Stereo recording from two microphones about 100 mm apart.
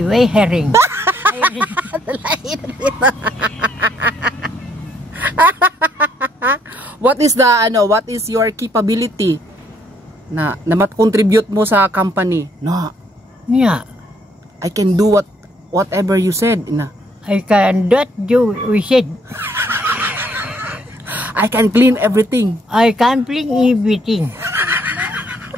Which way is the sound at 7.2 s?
30° right (ahead or behind).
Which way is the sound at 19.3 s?
20° right (ahead or behind).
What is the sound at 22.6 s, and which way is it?
A woman's voice, 5° right (ahead or behind).